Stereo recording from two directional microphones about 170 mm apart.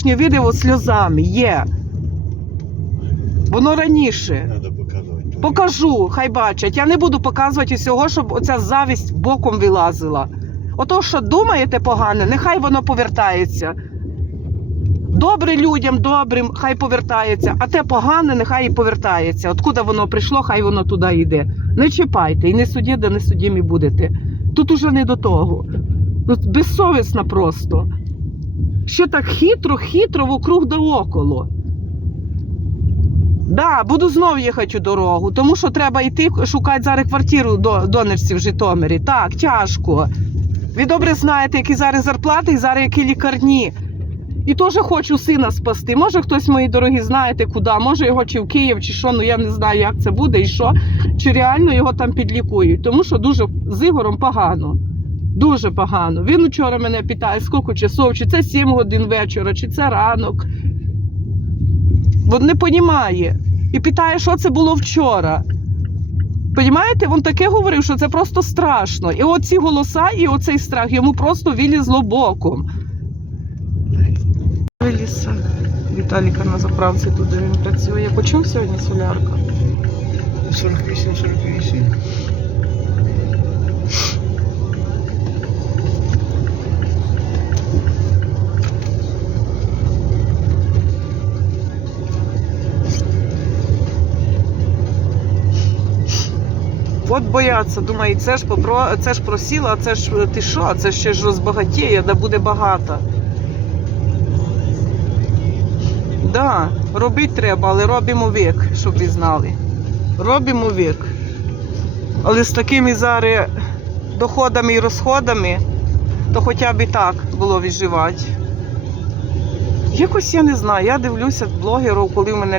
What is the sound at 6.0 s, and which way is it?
Speech, 20° right (ahead or behind).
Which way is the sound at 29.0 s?
20° right (ahead or behind).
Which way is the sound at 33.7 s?
25° right (ahead or behind).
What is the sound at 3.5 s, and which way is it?
Speech, 25° right (ahead or behind).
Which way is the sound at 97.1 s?
15° right (ahead or behind).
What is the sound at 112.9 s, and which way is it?
Speech, 20° right (ahead or behind).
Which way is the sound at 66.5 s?
30° right (ahead or behind).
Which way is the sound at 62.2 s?
30° right (ahead or behind).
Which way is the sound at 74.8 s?
Centre (ahead or behind).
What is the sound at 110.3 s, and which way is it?
Speech, 25° left (ahead or behind).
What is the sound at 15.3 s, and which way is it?
Speech, 25° right (ahead or behind).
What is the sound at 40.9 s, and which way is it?
Speech, 25° right (ahead or behind).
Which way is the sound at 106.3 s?
20° right (ahead or behind).